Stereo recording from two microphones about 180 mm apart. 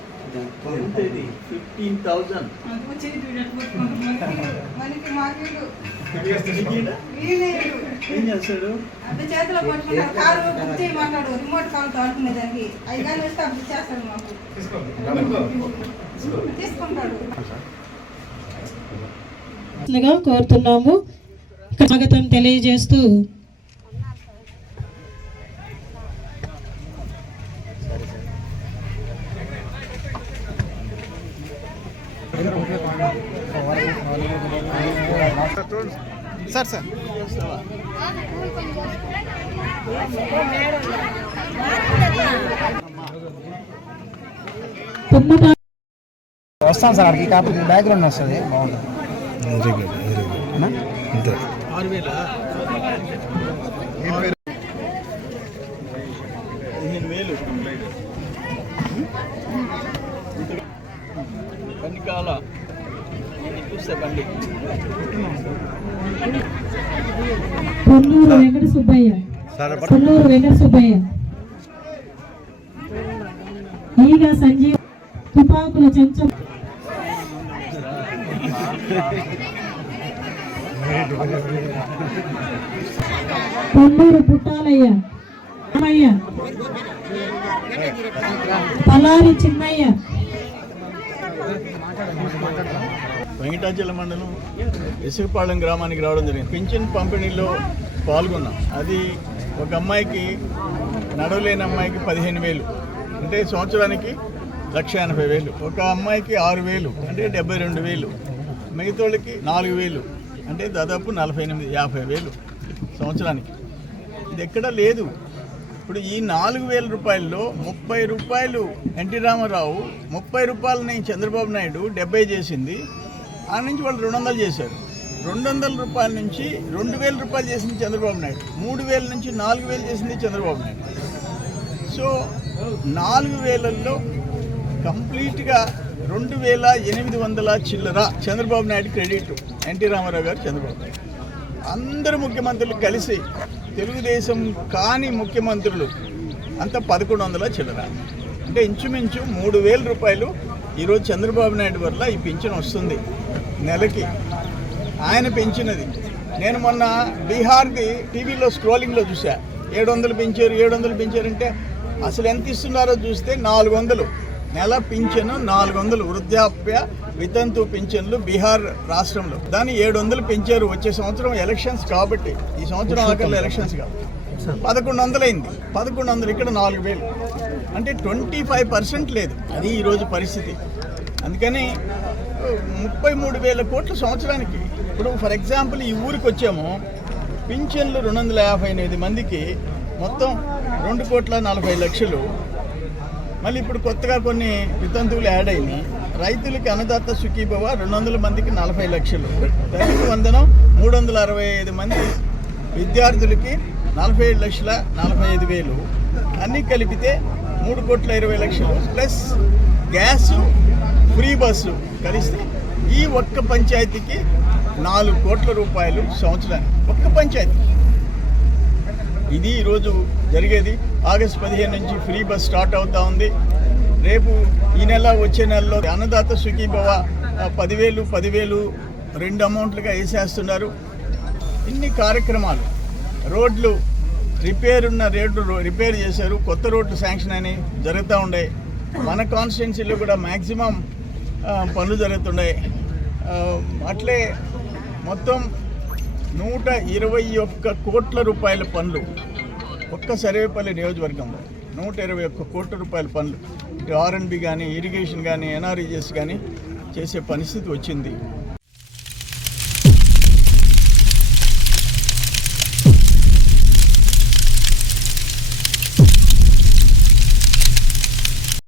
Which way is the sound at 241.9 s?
5° right (ahead or behind).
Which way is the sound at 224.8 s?
Centre (ahead or behind).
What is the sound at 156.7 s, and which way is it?
Speech, centre (ahead or behind).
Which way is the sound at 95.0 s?
5° right (ahead or behind).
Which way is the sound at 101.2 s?
5° right (ahead or behind).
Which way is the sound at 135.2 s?
Centre (ahead or behind).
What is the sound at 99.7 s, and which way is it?
A man's voice, centre (ahead or behind).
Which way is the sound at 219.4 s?
Centre (ahead or behind).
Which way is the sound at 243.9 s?
Centre (ahead or behind).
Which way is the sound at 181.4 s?
Centre (ahead or behind).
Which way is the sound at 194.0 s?
5° left (ahead or behind).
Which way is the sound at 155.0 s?
Centre (ahead or behind).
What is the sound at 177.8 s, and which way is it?
Speech, centre (ahead or behind).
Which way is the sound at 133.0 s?
Centre (ahead or behind).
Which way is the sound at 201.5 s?
Centre (ahead or behind).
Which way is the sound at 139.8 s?
Centre (ahead or behind).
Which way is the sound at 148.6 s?
Centre (ahead or behind).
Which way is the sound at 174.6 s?
Centre (ahead or behind).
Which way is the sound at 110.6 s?
5° right (ahead or behind).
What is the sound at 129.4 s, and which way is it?
A man's voice, centre (ahead or behind).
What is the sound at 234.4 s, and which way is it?
A man's voice, 5° right (ahead or behind).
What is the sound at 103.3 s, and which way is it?
A man's voice, 5° right (ahead or behind).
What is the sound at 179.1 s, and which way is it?
A man's voice, centre (ahead or behind).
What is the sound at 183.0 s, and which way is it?
A man's voice, centre (ahead or behind).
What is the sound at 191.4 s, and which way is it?
A man's voice, centre (ahead or behind).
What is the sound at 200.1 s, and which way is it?
A man's voice, centre (ahead or behind).